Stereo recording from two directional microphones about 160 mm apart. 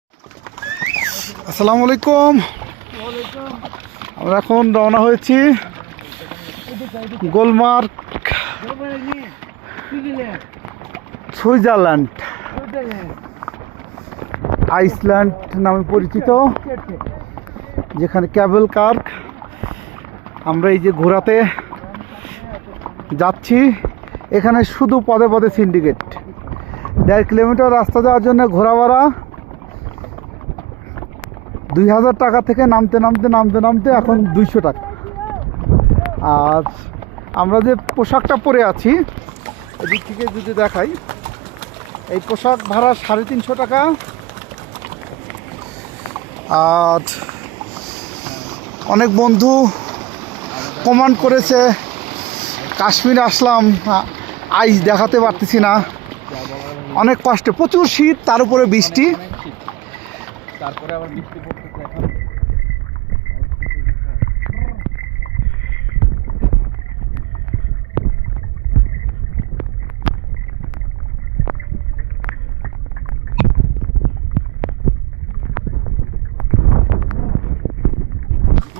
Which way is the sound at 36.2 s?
10° left (ahead or behind).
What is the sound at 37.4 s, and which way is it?
Speech, 5° left (ahead or behind).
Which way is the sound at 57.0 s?
5° left (ahead or behind).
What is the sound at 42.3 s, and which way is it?
Speech, 25° left (ahead or behind).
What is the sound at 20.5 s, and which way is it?
Speech, 10° right (ahead or behind).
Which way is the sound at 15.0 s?
10° left (ahead or behind).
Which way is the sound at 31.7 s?
10° left (ahead or behind).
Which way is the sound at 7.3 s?
5° left (ahead or behind).